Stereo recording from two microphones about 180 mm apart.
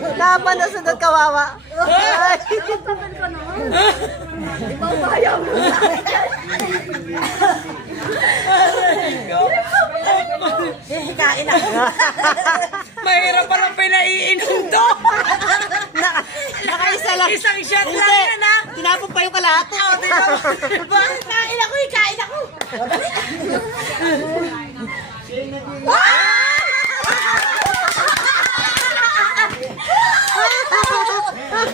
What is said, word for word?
Napan na sunod kawawa. Ay! Tapal ka naman. Ikaw bayaw mo. Kain na. Mahirap palang pinaiinom to. Nakaisa lang. Isang shot lang yan ha. Tinapon pa yung kalahato. Kain ako eh. Kain ako.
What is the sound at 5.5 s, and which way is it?
Speech, 80° left.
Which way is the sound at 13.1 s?
70° left (ahead or behind).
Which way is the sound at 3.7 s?
75° left (ahead or behind).